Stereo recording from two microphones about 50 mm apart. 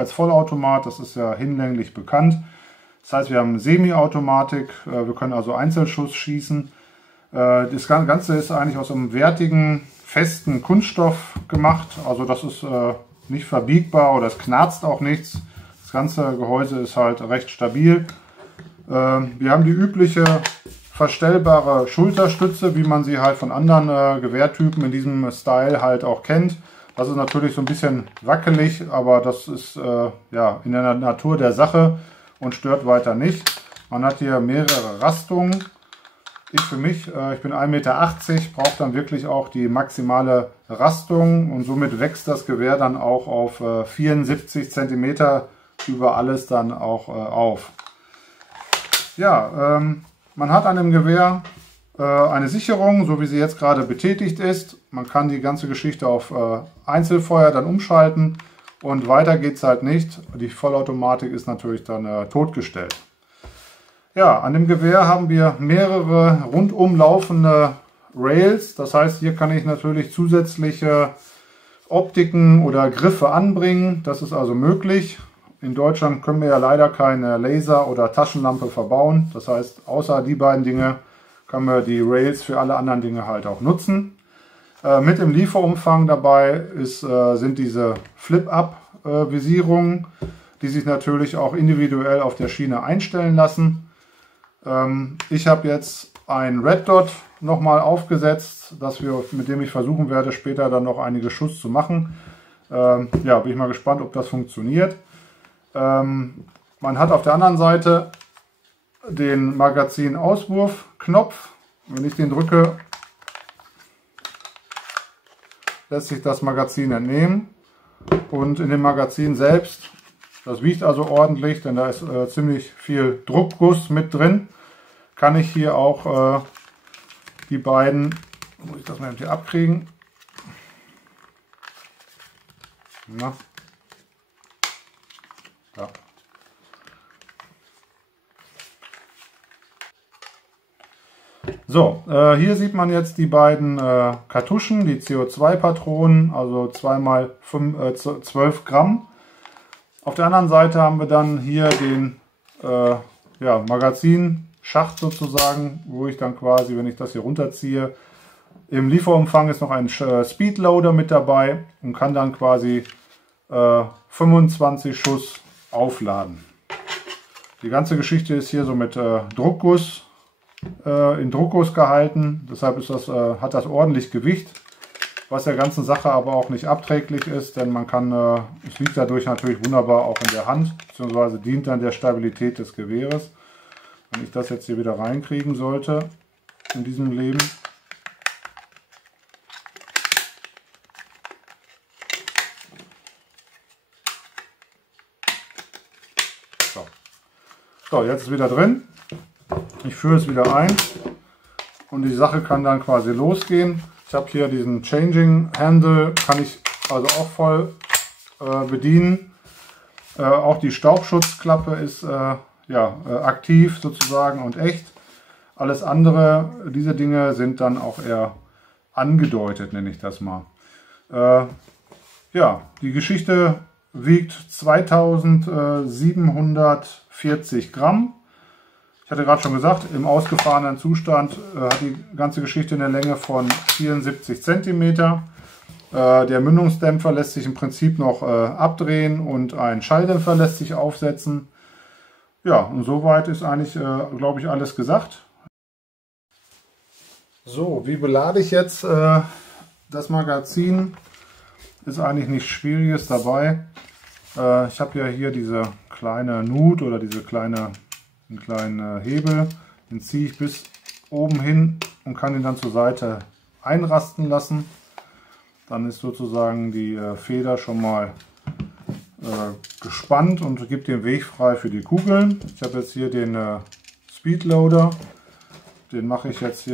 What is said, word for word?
als Vollautomat, das ist ja hinlänglich bekannt. Das heißt, wir haben Semi-Automatik, wir können also Einzelschuss schießen. Das Ganze ist eigentlich aus einem wertigen, festen Kunststoff gemacht, also das ist nicht verbiegbar oder es knarzt auch nichts. Das ganze Gehäuse ist halt recht stabil. Wir haben die übliche verstellbare Schulterstütze, wie man sie halt von anderen Gewehrtypen in diesem Style halt auch kennt. Das ist natürlich so ein bisschen wackelig, aber das ist ja in der Natur der Sache und stört weiter nicht. Man hat hier mehrere Rastungen. Ich für mich, äh, ich bin ein Meter achtzig, brauche dann wirklich auch die maximale Rastung und somit wächst das Gewehr dann auch auf äh, vierundsiebzig Zentimeter über alles dann auch äh, auf. Ja, ähm, man hat an dem Gewehr äh, eine Sicherung, so wie sie jetzt gerade betätigt ist. Man kann die ganze Geschichte auf äh, Einzelfeuer dann umschalten und weiter geht es halt nicht. Die Vollautomatik ist natürlich dann äh, totgestellt. Ja, an dem Gewehr haben wir mehrere rundum laufende Rails. Das heißt, hier kann ich natürlich zusätzliche Optiken oder Griffe anbringen. Das ist also möglich. In Deutschland können wir ja leider keine Laser- oder Taschenlampe verbauen. Das heißt, außer die beiden Dinge können wir die Rails für alle anderen Dinge halt auch nutzen. Äh, mit dem Lieferumfang dabei ist, äh, sind diese Flip-Up-Visierungen, die sich natürlich auch individuell auf der Schiene einstellen lassen. Ich habe jetzt ein Red Dot nochmal aufgesetzt, dass wir, mit dem ich versuchen werde, später dann noch einige Schuss zu machen. Ähm, ja, bin ich mal gespannt, ob das funktioniert. Ähm, man hat auf der anderen Seite den Magazin-Auswurfknopf. Wenn ich den drücke, lässt sich das Magazin entnehmen. Und in dem Magazin selbst, das wiegt also ordentlich, denn da ist äh, ziemlich viel Druckguss mit drin, kann ich hier auch äh, die beiden, muss ich das mal hier abkriegen, na, ja. So, äh, hier sieht man jetzt die beiden äh, Kartuschen, die C O zwei Patronen, also zwei mal zwölf Gramm. Auf der anderen Seite haben wir dann hier den äh, ja, Magazinschacht sozusagen, wo ich dann quasi, wenn ich das hier runterziehe, im Lieferumfang ist noch ein äh, Speedloader mit dabei und kann dann quasi äh, fünfundzwanzig Schuss aufladen. Die ganze Geschichte ist hier so mit äh, Druckguss, äh, in Druckguss gehalten, deshalb ist das, äh, hat das ordentlich Gewicht. Was der ganzen Sache aber auch nicht abträglich ist, denn man kann, äh, es liegt dadurch natürlich wunderbar auch in der Hand, beziehungsweise dient dann der Stabilität des Gewehres. Wenn ich das jetzt hier wieder reinkriegen sollte, in diesem Leben. So, so jetzt ist wieder drin. Ich führe es wieder ein und die Sache kann dann quasi losgehen. Ich habe hier diesen Changing Handle, kann ich also auch voll äh, bedienen. Äh, auch die Staubschutzklappe ist äh, ja, äh, aktiv sozusagen und echt. Alles andere, diese Dinge sind dann auch eher angedeutet, nenne ich das mal. Äh, ja, die Geschichte wiegt zweitausendsiebenhundertvierzig Gramm. Ich hatte gerade schon gesagt, im ausgefahrenen Zustand äh, hat die ganze Geschichte eine Länge von vierundsiebzig Zentimeter. Äh, der Mündungsdämpfer lässt sich im Prinzip noch äh, abdrehen und ein Schalldämpfer lässt sich aufsetzen. Ja, und soweit ist eigentlich, äh, glaube ich, alles gesagt. So, wie belade ich jetzt äh, das Magazin? Ist eigentlich nichts Schwieriges dabei. Äh, ich habe ja hier diese kleine Nut oder diese kleine einen kleinen Hebel, den ziehe ich bis oben hin und kann ihn dann zur Seite einrasten lassen. Dann ist sozusagen die Feder schon mal äh, gespannt und gibt den Weg frei für die Kugeln. Ich habe jetzt hier den äh, Speedloader, den mache ich jetzt hier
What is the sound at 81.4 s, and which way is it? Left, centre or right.
Speech, left.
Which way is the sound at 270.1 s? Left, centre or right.
Left.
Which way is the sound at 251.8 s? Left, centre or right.
Left.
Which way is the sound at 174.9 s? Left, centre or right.
Left.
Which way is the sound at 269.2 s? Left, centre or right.
Left.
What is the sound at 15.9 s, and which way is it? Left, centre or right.
Speech, left.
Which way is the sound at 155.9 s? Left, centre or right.
Left.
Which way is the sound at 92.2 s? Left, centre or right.
Centre.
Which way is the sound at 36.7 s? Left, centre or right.
Left.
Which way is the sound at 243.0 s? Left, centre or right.
Left.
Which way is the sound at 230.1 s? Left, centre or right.
Left.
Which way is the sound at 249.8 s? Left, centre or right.
Left.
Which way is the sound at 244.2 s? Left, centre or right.
Left.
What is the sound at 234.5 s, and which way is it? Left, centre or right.
Speech, left.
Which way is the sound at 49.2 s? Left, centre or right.
Left.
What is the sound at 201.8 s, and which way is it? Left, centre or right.
Speech, left.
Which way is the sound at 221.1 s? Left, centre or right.
Left.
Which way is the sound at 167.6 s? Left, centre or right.
Centre.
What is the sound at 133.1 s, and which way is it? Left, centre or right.
Shuffling cards, left.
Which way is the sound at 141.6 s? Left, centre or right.
Left.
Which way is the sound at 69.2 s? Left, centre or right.
Left.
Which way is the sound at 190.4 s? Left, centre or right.
Centre.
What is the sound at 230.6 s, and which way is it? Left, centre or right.
Speech, left.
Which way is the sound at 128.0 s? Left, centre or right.
Centre.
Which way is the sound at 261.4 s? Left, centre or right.
Left.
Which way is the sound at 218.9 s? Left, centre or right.
Left.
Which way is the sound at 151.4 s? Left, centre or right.
Left.